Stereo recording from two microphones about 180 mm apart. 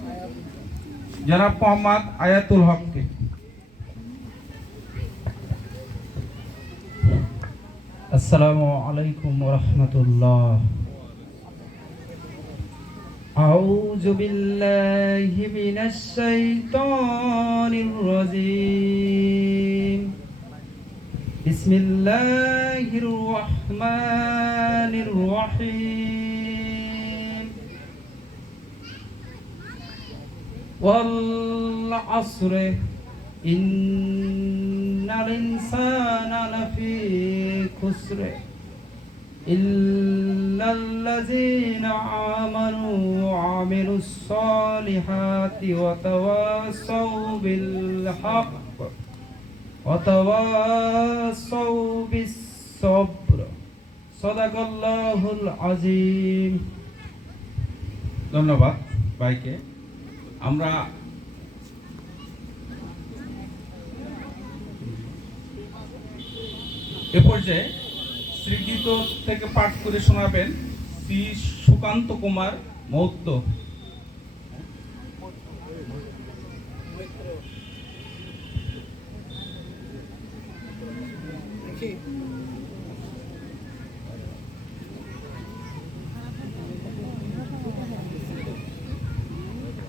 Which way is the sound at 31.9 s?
35° left (ahead or behind).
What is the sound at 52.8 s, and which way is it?
Mantra, 35° left (ahead or behind).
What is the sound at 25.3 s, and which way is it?
Music, 35° left (ahead or behind).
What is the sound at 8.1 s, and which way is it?
A man's voice, 35° left (ahead or behind).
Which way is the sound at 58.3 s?
35° left (ahead or behind).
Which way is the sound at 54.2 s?
35° left (ahead or behind).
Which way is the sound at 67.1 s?
35° left (ahead or behind).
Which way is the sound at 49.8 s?
30° left (ahead or behind).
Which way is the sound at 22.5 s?
35° left (ahead or behind).